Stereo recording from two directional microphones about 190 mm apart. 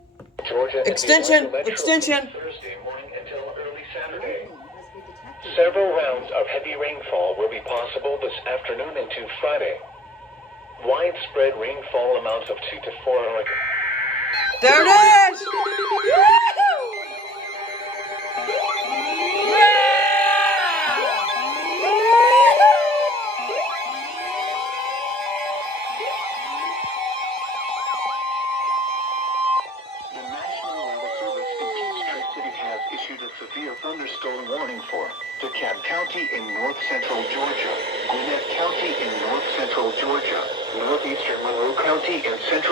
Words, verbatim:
Georgia extension, extension. Thursday morning until early Saturday. Several rounds of heavy rainfall will be possible this afternoon into Friday. Widespread rainfall amounts of two to four. There it is! Issued a severe thunderstorm warning for DeKalb County in north central Georgia, Gwinnett County in north central Georgia, northeastern Monroe County and central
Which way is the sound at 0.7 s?
20° left (ahead or behind).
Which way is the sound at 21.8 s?
5° left (ahead or behind).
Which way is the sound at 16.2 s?
15° left (ahead or behind).